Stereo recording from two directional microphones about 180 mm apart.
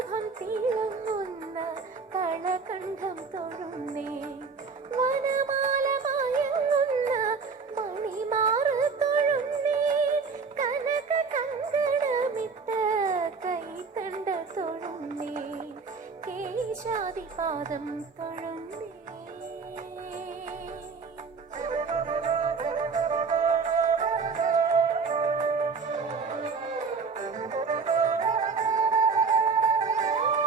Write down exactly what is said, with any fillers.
സുഖം തിളങ്ങുന്ന കളകണ്ഠം തൊഴുന്നേ വനമാല മയങ്ങുന്ന മണിമാറ് തൊഴുന്നേ കനക കങ്കണമിട്ട കൈത്തണ്ട തൊഴുന്നേ കേശാദിപാദം തൊഴുന്നേ.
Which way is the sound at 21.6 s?
40° right (ahead or behind).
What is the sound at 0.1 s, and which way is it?
Music, 45° right (ahead or behind).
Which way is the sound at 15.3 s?
45° right (ahead or behind).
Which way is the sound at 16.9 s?
40° right (ahead or behind).